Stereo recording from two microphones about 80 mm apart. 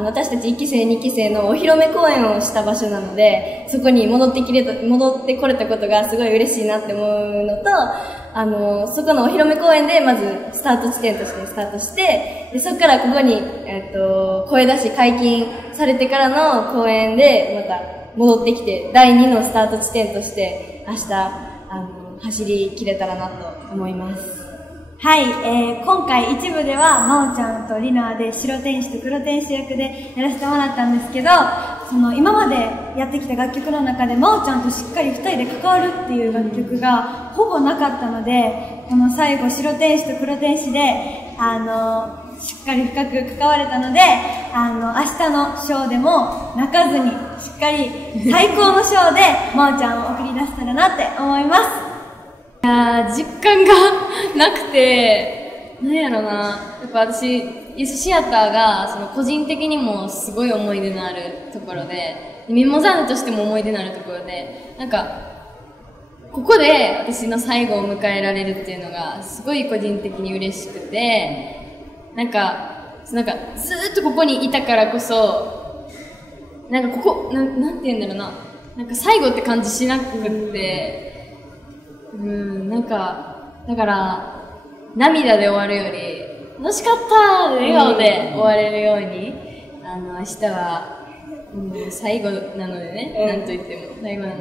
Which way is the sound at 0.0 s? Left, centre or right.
Centre.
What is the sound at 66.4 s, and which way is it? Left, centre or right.
A woman's voice, centre.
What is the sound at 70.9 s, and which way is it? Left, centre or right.
A woman's voice, centre.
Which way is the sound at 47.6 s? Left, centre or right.
Centre.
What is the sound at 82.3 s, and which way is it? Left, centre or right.
A woman's voice, centre.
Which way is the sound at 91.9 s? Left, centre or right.
Centre.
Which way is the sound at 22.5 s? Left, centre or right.
Centre.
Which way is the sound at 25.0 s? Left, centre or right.
Centre.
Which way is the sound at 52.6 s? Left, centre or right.
Centre.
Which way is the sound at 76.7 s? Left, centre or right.
Centre.